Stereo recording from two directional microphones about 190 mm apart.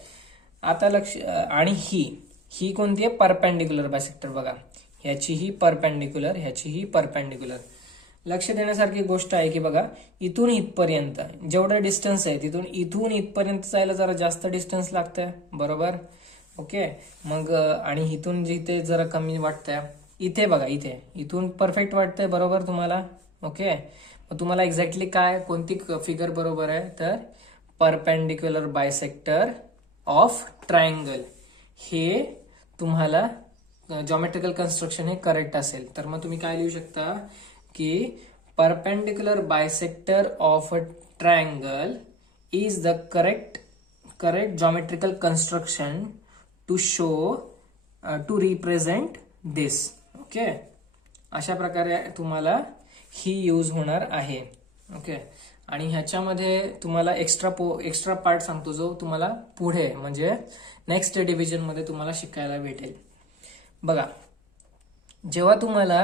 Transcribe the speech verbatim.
आता लक्ष, आणि ही ही कोणती आहे? Perpendicular bisector. बघा, ह्याचीही परपेंडिक्युलर, ह्याचीही परपेंडिक्युलर. लक्ष देण्यासारखी गोष्ट आहे की बघा, इथून इथपर्यंत जेवढं डिस्टन्स आहे तिथून इथून इथपर्यंत जायला जरा जास्त डिस्टन्स लागतंय, बरोबर? ओके, मग आणि इथून जिथे जरा कमी वाटतंय, इथे बघा, इथे इथून परफेक्ट वाटतंय, बरोबर तुम्हाला? ओके, मग तुम्हाला एक्झॅक्टली काय, कोणती फिगर बरोबर आहे? तर परपेंडिक्युलर बायसेक्टर ऑफ ट्रायंगल हे तुम्हाला जॉमेट्रिकल कन्स्ट्रक्शन हे करेक्ट असेल तर मग तुम्ही काय लिहू शकता की perpendicular bisector of a triangle is the correct correct geometrical construction to show to represent this. Okay, अशा प्रकारे तुम्हाला ही यूज होणार आहे. ओके, आणि ह्याच्यामध्ये तुम्हाला एक्स्ट्रा पो एक्स्ट्रा पार्ट सांगतो जो तुम्हाला पुढे म्हणजे नेक्स्ट डिव्हिजन मध्ये तुम्हाला शिकायला भेटेल. बघा, जेव्हा तुम्हाला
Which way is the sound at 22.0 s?
30° right (ahead or behind).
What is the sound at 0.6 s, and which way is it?
Speech, 35° right (ahead or behind).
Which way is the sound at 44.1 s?
25° right (ahead or behind).